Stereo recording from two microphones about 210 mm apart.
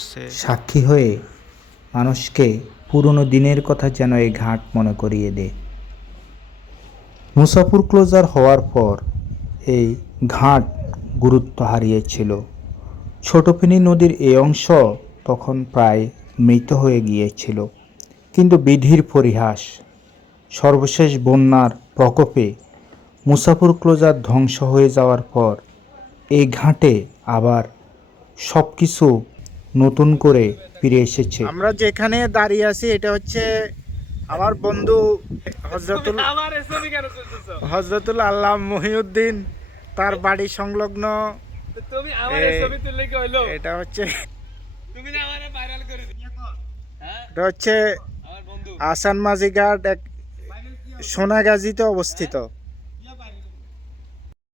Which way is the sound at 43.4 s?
10° right (ahead or behind).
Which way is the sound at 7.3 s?
20° left (ahead or behind).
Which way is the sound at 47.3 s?
10° right (ahead or behind).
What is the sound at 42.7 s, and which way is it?
Speech, 25° right (ahead or behind).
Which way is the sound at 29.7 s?
5° right (ahead or behind).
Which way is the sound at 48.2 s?
40° right (ahead or behind).